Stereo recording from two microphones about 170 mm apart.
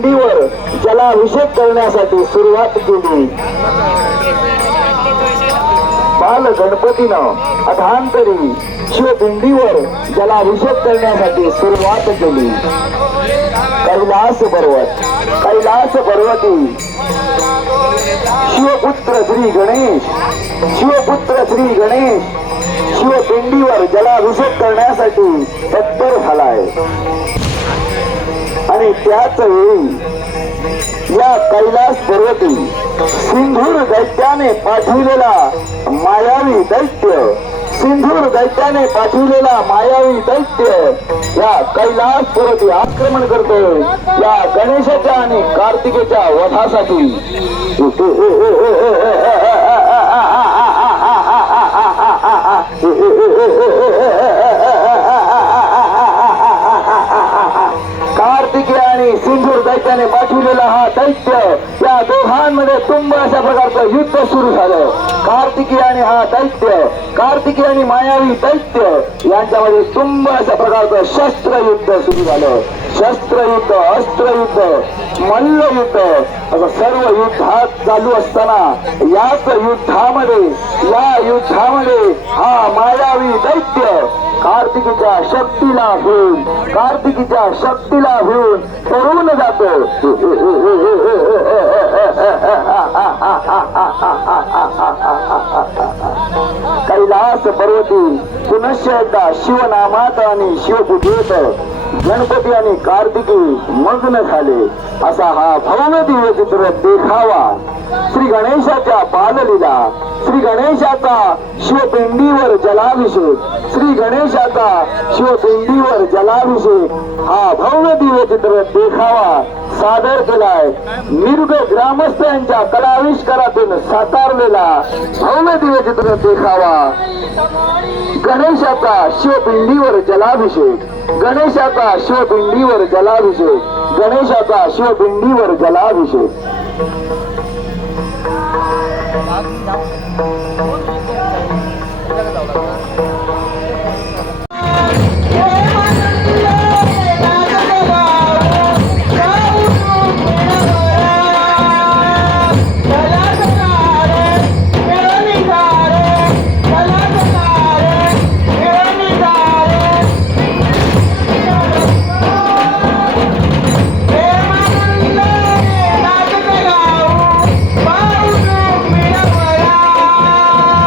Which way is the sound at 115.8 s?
20° left (ahead or behind).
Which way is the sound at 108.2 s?
15° left (ahead or behind).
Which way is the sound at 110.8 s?
15° left (ahead or behind).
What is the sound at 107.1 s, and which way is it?
Speech, 15° left (ahead or behind).